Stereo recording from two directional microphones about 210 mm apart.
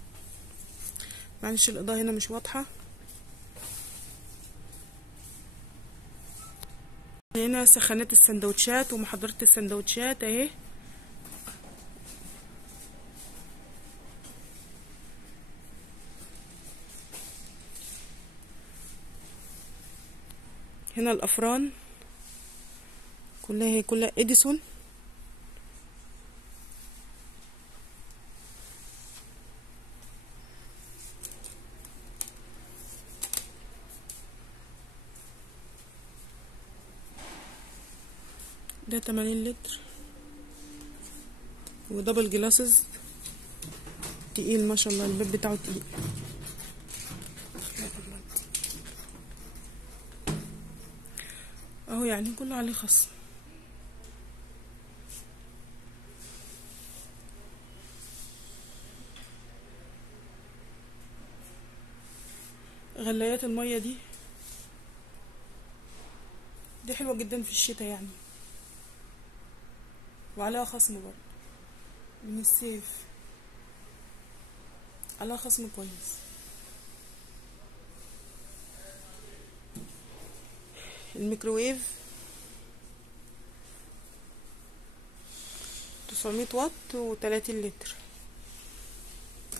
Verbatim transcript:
معلش الاضاءه هنا مش واضحه. هنا سخنت السندوتشات ومحضرت السندوتشات اهي. هنا الافران كلها هي كلها اديسون. ده تمانين لتر ودبل جلاسز تقيل ما شاء الله، الباب بتاعه تقيل. اهو يعني كله عليه خصم. غلايات المية دي دي حلوة جدا في الشتاء يعني، وعليها خصم برضه من السيف، عليها خصم كويس. الميكروويف تسعمية واط وتلاتين لتر.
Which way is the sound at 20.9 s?
5° right (ahead or behind).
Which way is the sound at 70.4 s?
15° left (ahead or behind).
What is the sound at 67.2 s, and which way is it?
A woman's voice, 10° left (ahead or behind).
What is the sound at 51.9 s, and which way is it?
A woman's voice, 10° right (ahead or behind).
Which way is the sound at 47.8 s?
15° right (ahead or behind).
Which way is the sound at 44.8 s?
20° right (ahead or behind).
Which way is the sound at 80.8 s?
5° right (ahead or behind).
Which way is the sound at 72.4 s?
15° left (ahead or behind).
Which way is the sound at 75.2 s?
15° left (ahead or behind).